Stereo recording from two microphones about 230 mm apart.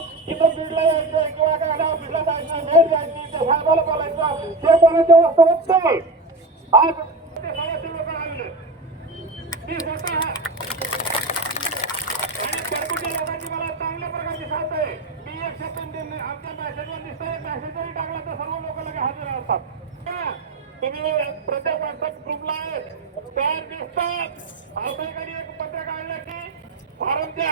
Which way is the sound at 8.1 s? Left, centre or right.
Right.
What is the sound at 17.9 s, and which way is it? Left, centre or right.
Speech, right.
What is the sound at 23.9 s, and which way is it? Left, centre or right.
A man's voice, right.